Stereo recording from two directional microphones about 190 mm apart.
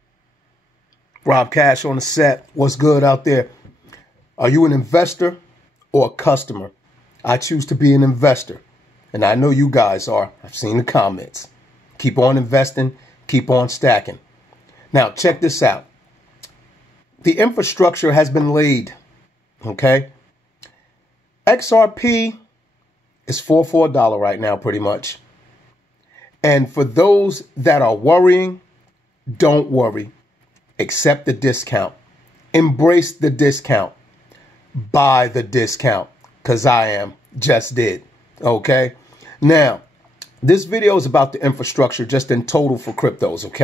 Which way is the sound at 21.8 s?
15° left (ahead or behind).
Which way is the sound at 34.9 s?
15° left (ahead or behind).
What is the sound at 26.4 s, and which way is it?
Speech, 15° left (ahead or behind).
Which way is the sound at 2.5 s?
15° left (ahead or behind).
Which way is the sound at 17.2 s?
15° left (ahead or behind).